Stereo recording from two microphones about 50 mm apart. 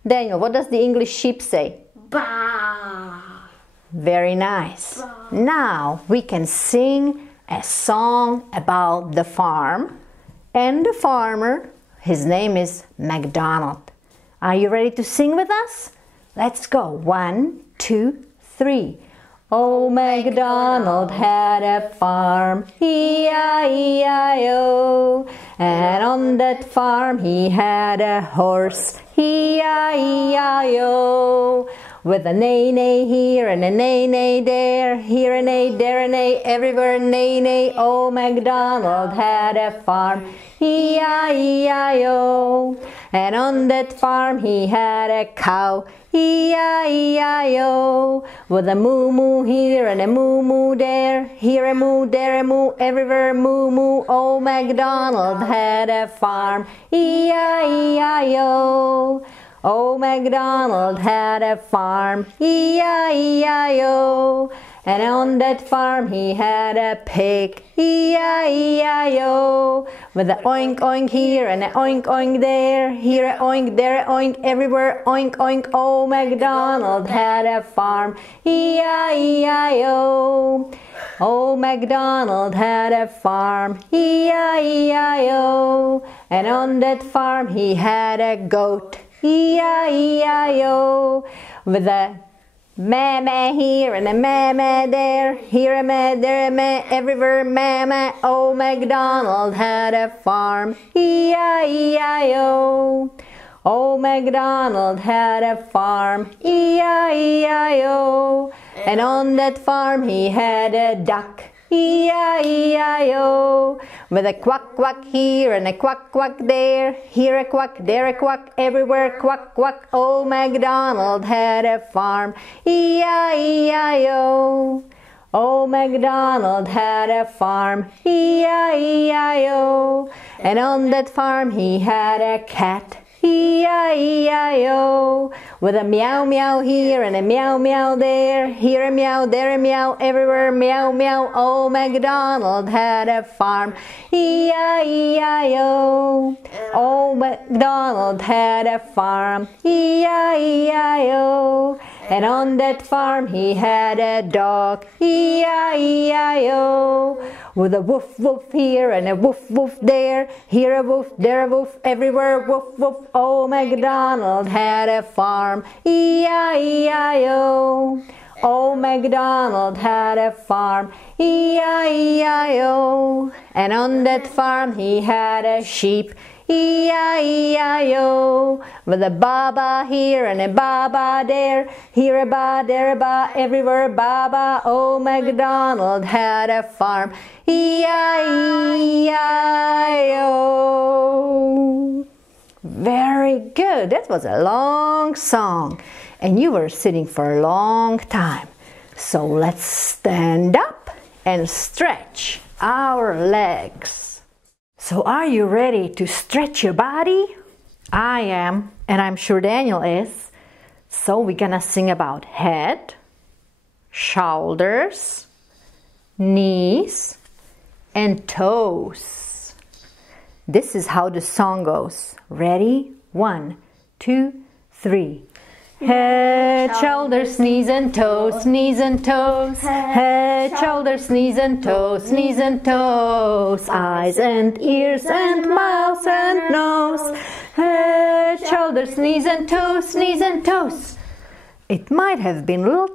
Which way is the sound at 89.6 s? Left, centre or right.
Left.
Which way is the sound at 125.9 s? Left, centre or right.
Left.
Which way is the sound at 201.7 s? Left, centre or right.
Centre.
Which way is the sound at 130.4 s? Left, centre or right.
Centre.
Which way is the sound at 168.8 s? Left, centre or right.
Left.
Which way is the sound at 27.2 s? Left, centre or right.
Right.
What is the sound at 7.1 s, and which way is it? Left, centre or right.
A woman's voice, left.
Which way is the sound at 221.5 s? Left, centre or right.
Right.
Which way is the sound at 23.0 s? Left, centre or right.
Left.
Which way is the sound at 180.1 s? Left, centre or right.
Centre.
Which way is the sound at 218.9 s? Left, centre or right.
Left.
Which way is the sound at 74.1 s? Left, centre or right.
Centre.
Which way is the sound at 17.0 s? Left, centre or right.
Left.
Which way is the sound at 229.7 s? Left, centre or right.
Right.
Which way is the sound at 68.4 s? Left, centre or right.
Left.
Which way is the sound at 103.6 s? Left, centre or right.
Left.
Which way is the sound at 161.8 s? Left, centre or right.
Left.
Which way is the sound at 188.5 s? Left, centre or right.
Centre.